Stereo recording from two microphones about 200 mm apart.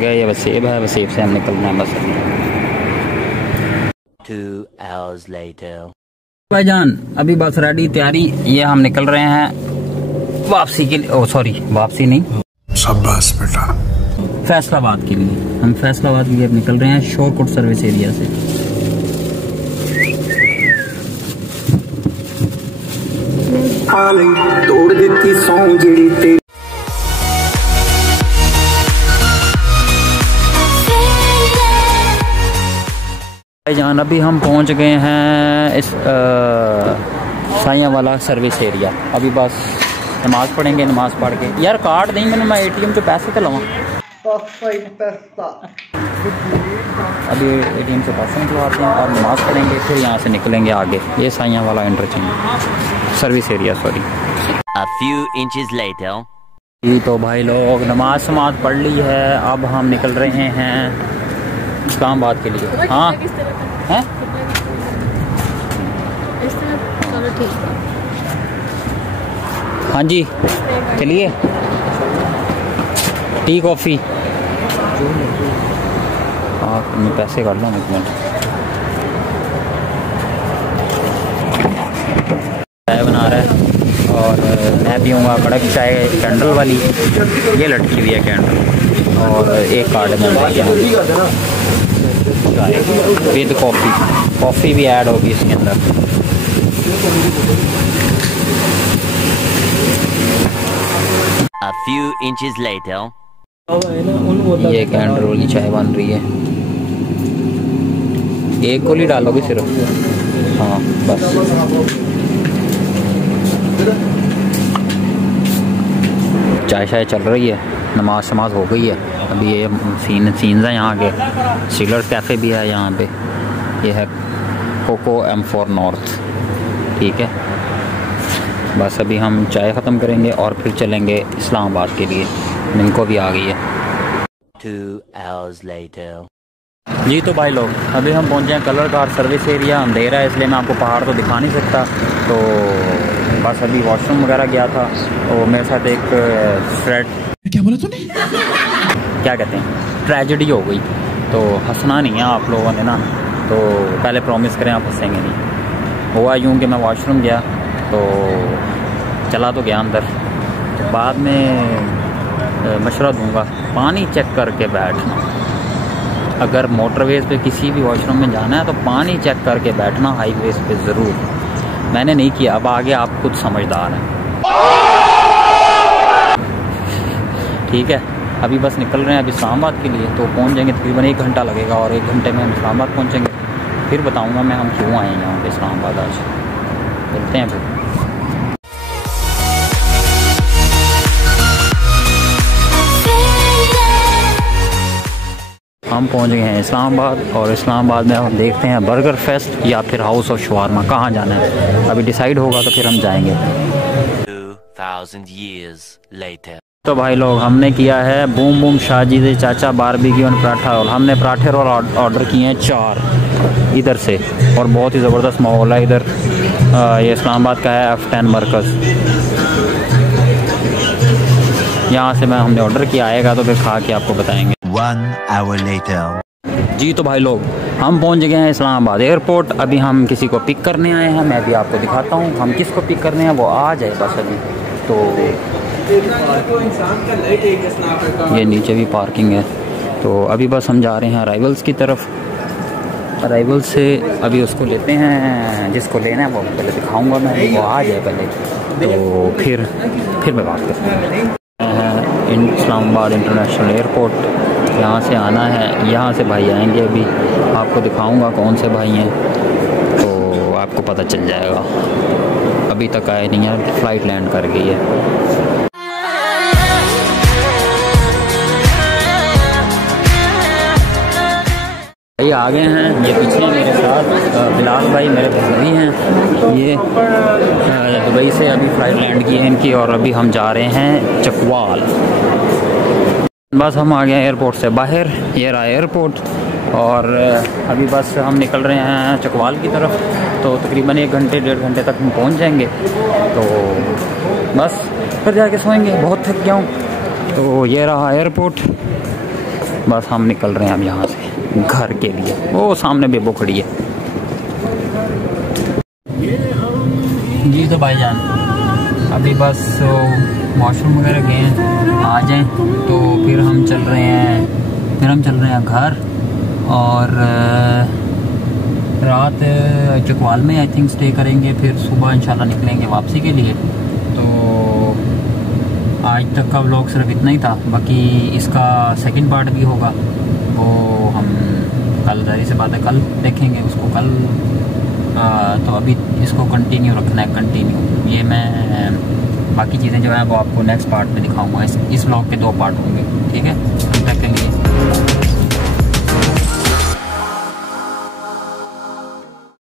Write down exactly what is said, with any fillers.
ये बस सेब है, बस सेब से हम निकलना है बस। Two hours later. भाईजान अभी बस रेडी तैयारी, ये हम निकल रहे हैं वापसी के लिए। ओ सॉरी वापसी नहीं, शाबाश बेटा, फैसलाबाद के लिए। हम फैसलाबाद के लिए निकल रहे हैं शोरकोट सर्विस एरिया से। तोड़ देती सॉन्ग जेड़ी भाईजान अभी हम पहुंच गए हैं इस साइयां वाला सर्विस एरिया। अभी बस नमाज पढ़ेंगे, नमाज पढ़ के यार कार्ड नहीं मैंने, मैं एटीएम से पैसे तो लवा अभी एटीएम से पैसे निकलवाते हैं और नमाज पढ़ेंगे, फिर यहाँ से निकलेंगे आगे। ये साइयां वाला interchange service area sorry. A few inches later. ये तो भाई लोग नमाज समाज पढ़ ली है, अब हम निकल रहे हैं इस्लामाबाद के लिए। हाँ हैं हाँ जी चलिए। टी कॉफ़ी हाँ मैं पैसे कर लूँ एक मिनट। चाय बना रहा है और मैं पीऊँगा कड़क चाय कैंडल वाली, ये लटकी हुई है कैंडल, और एक कार्ड में विद कॉफ़ी, कॉफ़ी भी ऐड होगी इसके अंदर। A few inches later. ये कैंडल वाली चाय बन रही है, एक गोली डालोगे सिर्फ? हाँ बस। चाय शाय चल रही है, नमाज शमाज हो गई है। अभी ये सीन सीन्स है यहाँ के। सीलर्स कैफ़े भी है यहाँ पे, ये है कोको एम फोर नॉर्थ, ठीक है। बस अभी हम चाय ख़त्म करेंगे और फिर चलेंगे इस्लामाबाद के लिए। इनको भी आ गई है। Two hours later. जी तो भाई लोग अभी हम पहुँचे हैं कलर कार सर्विस एरिया। अंधेरा है इसलिए मैं आपको पहाड़ तो दिखा नहीं सकता, तो बस अभी वॉशरूम वगैरह गया था, तो मेरे साथ एक फ्रेड क्या बोला तूने क्या कहते हैं ट्रेजेडी हो गई। तो हंसना नहीं है आप लोगों ने ना, तो पहले प्रॉमिस करें आप हंसेंगे नहीं। हुआ यूँ कि मैं वॉशरूम गया तो चला तो गया अंदर, तो बाद में मशवरा दूंगा पानी चेक करके बैठना। अगर मोटरवेज़ पे किसी भी वॉशरूम में जाना है तो पानी चेक करके बैठना, हाईवेज़ पे ज़रूर। मैंने नहीं किया, अब आगे आप खुद समझदार हैं, ठीक है। अभी बस निकल रहे हैं अभी इस्लामाबाद के लिए, तो पहुंच जाएंगे तकरीबन एक घंटा लगेगा और एक घंटे में हम इस्लामाबाद पहुंचेंगे। फिर बताऊँगा मैं हम क्यों आए यहाँ पे इस्लामाबाद आज। मिलते हैं फिर। हम पहुंच गए हैं इस्लामाबाद और इस्लामाबाद में हम देखते हैं बर्गर फेस्ट या फिर हाउस ऑफ शवारमा, कहाँ जाना है अभी डिसाइड होगा तो फिर हम जाएंगे। two thousand years later. तो भाई लोग हमने किया है बूम बूम शाहजी चाचा बारबेक्यू एंड पराठा रोल। हमने पराठे रोल ऑर्डर किए हैं चार इधर से और बहुत ही ज़बरदस्त माहौल है इधर। ये इस्लामाबाद का है एफ टेन मरकज़, यहाँ से मैं हमने ऑर्डर किया, आएगा तो फिर खा के आपको बताएंगे। One hour later. जी तो भाई लोग हम पहुंच गए हैं इस्लामाबाद एयरपोर्ट। अभी हम किसी को पिक करने आए हैं, मैं भी आपको दिखाता हूं हम किसको पिक करने हैं, वो आ जाए बस अभी। तो ये नीचे भी पार्किंग है, तो अभी बस हम जा रहे हैं अराइवल्स की तरफ। अराइवल से अभी उसको लेते हैं, जिसको लेना है वो पहले दिखाऊँगा मैं, वो आ जाए पहले तो फिर फिर मैं बात करता हूँ। इस्लामाबाद इंटरनेशनल एयरपोर्ट, यहाँ से आना है, यहाँ से भाई आएंगे, अभी आपको दिखाऊंगा कौन से भाई हैं तो आपको पता चल जाएगा। अभी तक आए नहीं है, फ़्लाइट लैंड कर गई है। भाई आ गए हैं, ये पीछे मेरे साथ बिलाल भाई मेरे भाई हैं, ये दुबई से अभी फ़्लाइट लैंड की है इनकी और अभी हम जा रहे हैं चकवाल। बस हम आ गए एयरपोर्ट से बाहर, ये रहा एयरपोर्ट और अभी बस हम निकल रहे हैं चकवाल की तरफ। तो तकरीबन एक घंटे डेढ़ घंटे तक हम पहुंच जाएंगे, तो बस फिर जाके सोएंगे, बहुत थक गया हूँ। तो ये रहा एयरपोर्ट, बस हम निकल रहे हैं अब यहाँ से घर के लिए। वो सामने बेबो खड़ी है। जी तो भाईजान अभी बस वॉशरूम वगैरह गए हैं, आ जाएं तो फिर हम चल रहे हैं फिर हम चल रहे हैं घर। और रात चकवाल में आई थिंक स्टे करेंगे, फिर सुबह इंशाल्लाह निकलेंगे वापसी के लिए। तो आज तक का व्लॉग सिर्फ इतना ही था, बाकी इसका सेकंड पार्ट भी होगा, वो हम कल जारी से बात है कल देखेंगे उसको कल। आ, तो अभी इसको कंटिन्यू रखना है, कंटिन्यू। ये मैं बाकी चीज़ें जो हैं वो आपको नेक्स्ट पार्ट में दिखाऊंगा। इस इस व्लॉग के दो पार्ट होंगे, ठीक है। तब तक के लिए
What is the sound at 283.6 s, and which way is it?
Speech, centre (ahead or behind).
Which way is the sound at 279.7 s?
5° left (ahead or behind).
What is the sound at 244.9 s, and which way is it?
Speech, 10° right (ahead or behind).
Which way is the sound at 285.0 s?
50° left (ahead or behind).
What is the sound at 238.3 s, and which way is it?
Speech, 5° right (ahead or behind).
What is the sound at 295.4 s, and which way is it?
Speech, 5° right (ahead or behind).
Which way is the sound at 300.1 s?
5° left (ahead or behind).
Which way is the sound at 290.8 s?
5° right (ahead or behind).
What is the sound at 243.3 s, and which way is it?
Speech, centre (ahead or behind).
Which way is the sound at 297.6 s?
20° left (ahead or behind).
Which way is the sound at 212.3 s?
25° right (ahead or behind).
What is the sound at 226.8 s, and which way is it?
Speech, 30° left (ahead or behind).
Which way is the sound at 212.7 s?
40° right (ahead or behind).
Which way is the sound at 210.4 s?
Centre (ahead or behind).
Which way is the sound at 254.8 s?
5° left (ahead or behind).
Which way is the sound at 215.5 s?
5° right (ahead or behind).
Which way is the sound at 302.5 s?
5° left (ahead or behind).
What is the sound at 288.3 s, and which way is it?
Speech, 5° right (ahead or behind).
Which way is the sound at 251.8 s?
5° left (ahead or behind).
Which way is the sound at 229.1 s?
Centre (ahead or behind).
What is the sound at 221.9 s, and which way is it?
Speech, 5° right (ahead or behind).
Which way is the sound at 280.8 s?
10° right (ahead or behind).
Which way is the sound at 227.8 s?
20° left (ahead or behind).